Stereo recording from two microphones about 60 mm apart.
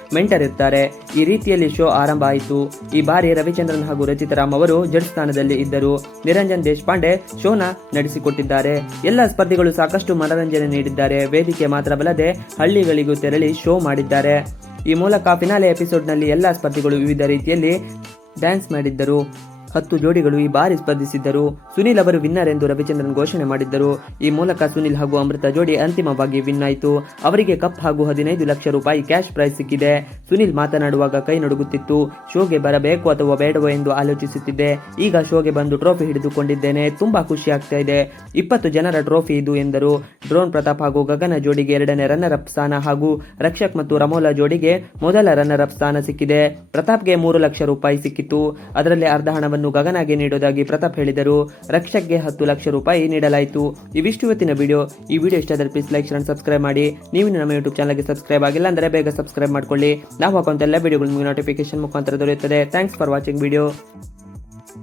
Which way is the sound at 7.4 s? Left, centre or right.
Centre.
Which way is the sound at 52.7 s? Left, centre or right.
Left.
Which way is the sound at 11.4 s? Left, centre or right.
Centre.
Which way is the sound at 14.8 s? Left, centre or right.
Left.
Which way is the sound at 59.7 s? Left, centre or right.
Left.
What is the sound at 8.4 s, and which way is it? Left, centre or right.
Speech, left.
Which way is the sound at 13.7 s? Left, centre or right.
Centre.